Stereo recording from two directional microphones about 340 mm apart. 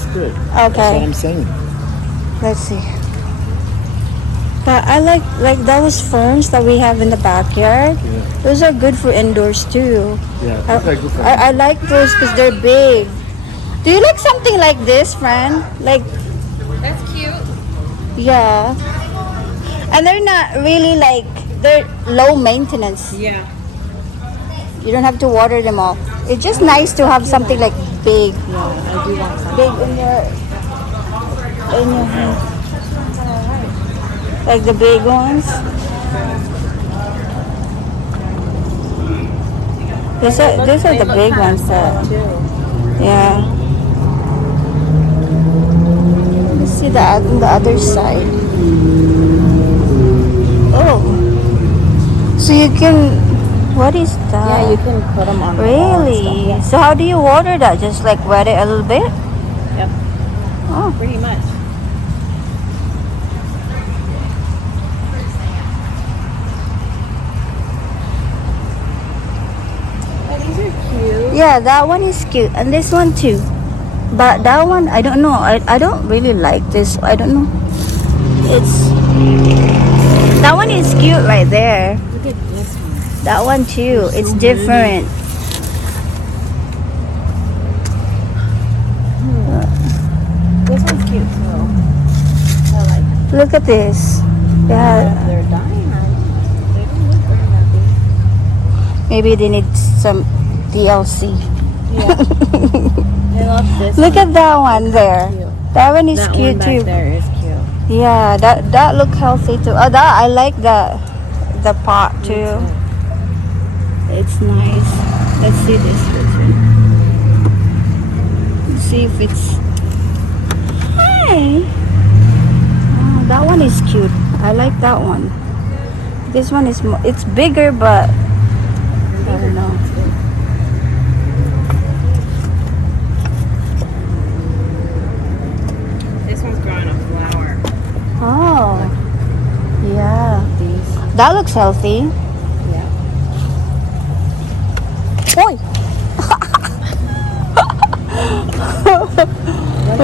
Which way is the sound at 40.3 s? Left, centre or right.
Left.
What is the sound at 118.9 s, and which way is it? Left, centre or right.
Speech, right.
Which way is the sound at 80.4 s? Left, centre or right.
Centre.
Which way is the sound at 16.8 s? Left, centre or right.
Left.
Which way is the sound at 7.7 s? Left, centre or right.
Centre.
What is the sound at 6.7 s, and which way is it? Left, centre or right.
Speech, left.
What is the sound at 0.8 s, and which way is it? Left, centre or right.
Speech, left.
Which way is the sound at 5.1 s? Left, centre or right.
Left.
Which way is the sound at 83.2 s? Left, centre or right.
Centre.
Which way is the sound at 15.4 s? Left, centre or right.
Left.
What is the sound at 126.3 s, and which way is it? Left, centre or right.
Speech, right.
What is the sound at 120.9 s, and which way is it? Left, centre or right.
Cat, centre.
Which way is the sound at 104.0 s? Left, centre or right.
Centre.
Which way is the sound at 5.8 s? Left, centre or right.
Centre.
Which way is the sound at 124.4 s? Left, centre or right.
Centre.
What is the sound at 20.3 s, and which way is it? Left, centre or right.
Speech, left.